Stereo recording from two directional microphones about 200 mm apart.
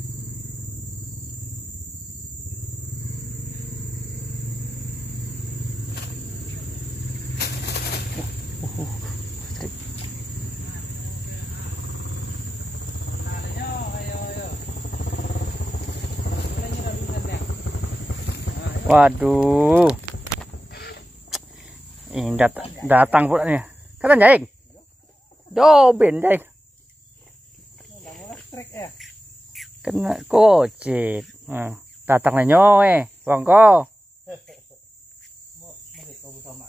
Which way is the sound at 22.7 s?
5° right (ahead or behind).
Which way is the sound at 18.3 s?
55° left (ahead or behind).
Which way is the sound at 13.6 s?
50° left (ahead or behind).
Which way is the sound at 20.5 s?
55° left (ahead or behind).